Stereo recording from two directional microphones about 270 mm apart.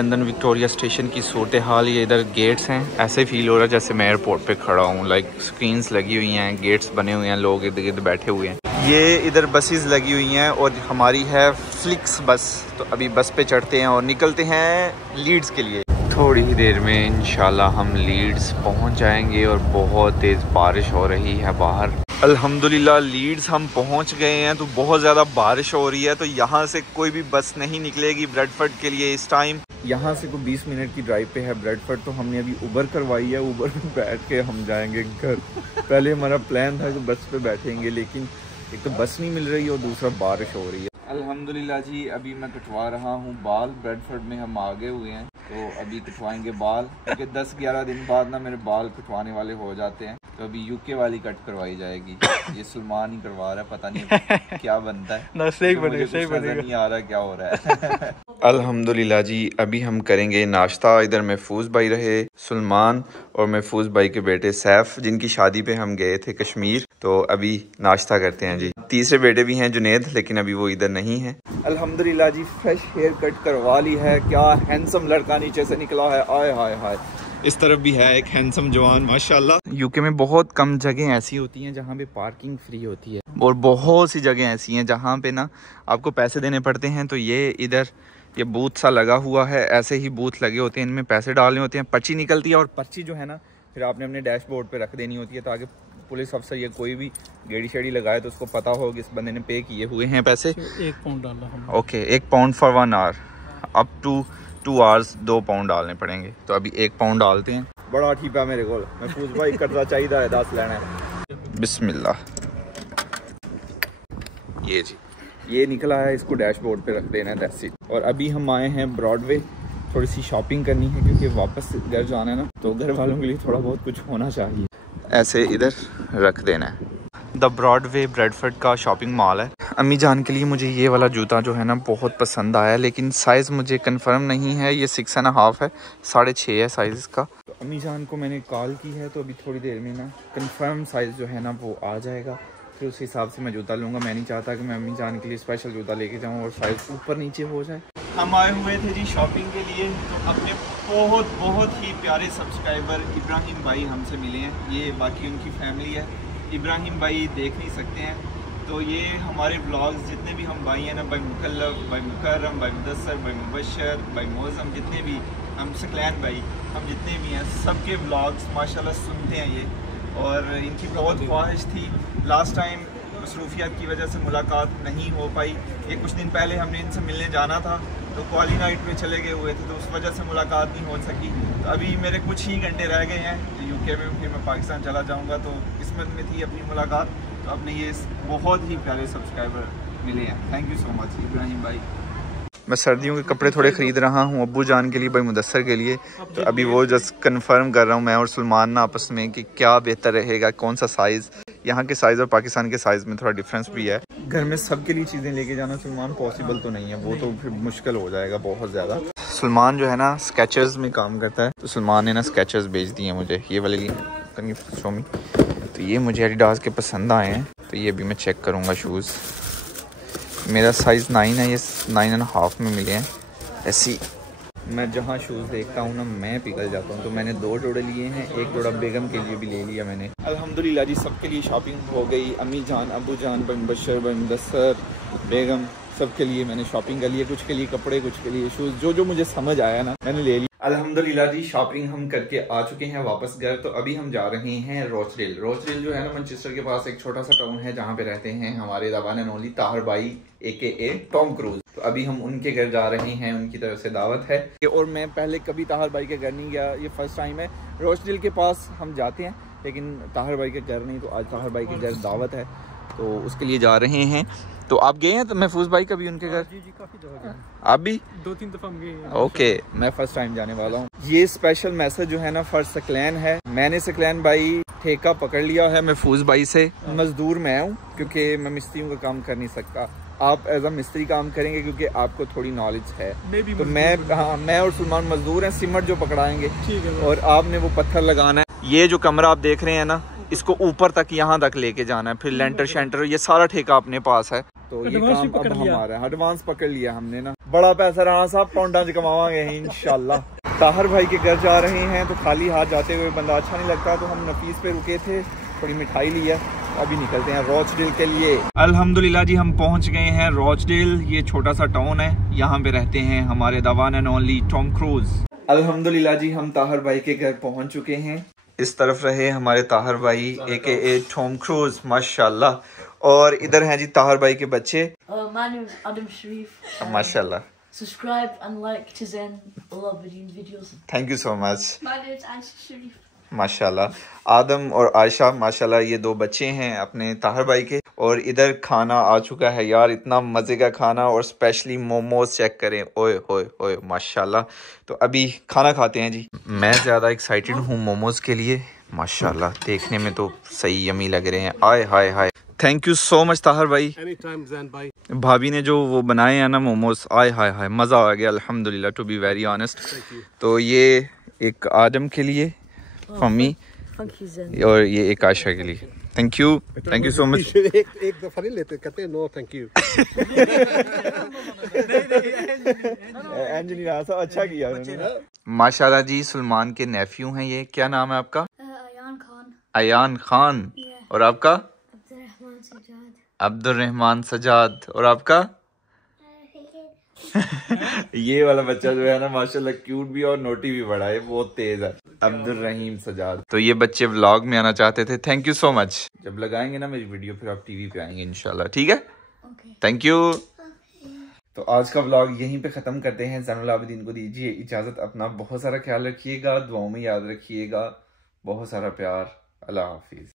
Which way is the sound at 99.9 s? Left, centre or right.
Right.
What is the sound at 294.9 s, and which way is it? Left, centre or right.
A man's voice, left.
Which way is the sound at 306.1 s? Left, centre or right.
Right.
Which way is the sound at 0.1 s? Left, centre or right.
Centre.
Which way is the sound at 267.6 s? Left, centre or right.
Centre.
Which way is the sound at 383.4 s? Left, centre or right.
Centre.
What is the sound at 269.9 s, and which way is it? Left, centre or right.
Speech, centre.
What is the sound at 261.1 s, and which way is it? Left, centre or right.
Speech, right.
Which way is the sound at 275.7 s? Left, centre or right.
Right.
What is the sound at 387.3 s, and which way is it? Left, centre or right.
Speech, centre.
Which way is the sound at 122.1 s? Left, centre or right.
Right.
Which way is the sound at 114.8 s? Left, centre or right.
Right.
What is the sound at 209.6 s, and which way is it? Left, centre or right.
Speech, centre.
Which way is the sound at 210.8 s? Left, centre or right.
Centre.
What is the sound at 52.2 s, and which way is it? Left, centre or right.
Speech, centre.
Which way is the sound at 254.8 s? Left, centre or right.
Centre.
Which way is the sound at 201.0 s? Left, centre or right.
Centre.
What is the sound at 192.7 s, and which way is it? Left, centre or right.
A man's voice, centre.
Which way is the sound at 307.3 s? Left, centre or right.
Centre.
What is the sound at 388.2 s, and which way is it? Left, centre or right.
A man's voice, centre.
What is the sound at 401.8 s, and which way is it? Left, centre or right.
A man's voice, centre.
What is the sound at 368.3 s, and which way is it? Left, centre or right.
Speech, centre.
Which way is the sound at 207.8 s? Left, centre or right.
Centre.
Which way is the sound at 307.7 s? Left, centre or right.
Right.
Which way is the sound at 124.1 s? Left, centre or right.
Right.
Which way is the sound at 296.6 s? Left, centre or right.
Centre.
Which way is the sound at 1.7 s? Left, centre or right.
Centre.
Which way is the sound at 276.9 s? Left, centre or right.
Centre.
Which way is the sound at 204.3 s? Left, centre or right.
Centre.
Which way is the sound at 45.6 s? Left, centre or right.
Centre.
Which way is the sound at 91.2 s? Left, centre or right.
Centre.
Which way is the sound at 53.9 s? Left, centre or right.
Centre.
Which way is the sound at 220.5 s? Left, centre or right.
Centre.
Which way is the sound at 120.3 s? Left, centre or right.
Right.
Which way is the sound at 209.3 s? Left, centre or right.
Centre.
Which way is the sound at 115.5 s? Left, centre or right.
Centre.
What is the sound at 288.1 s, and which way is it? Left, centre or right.
Speech, right.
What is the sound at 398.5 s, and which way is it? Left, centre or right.
A man's voice, centre.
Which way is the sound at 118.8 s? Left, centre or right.
Right.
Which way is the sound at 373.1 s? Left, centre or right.
Centre.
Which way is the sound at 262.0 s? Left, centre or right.
Centre.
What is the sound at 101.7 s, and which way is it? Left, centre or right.
A man's voice, centre.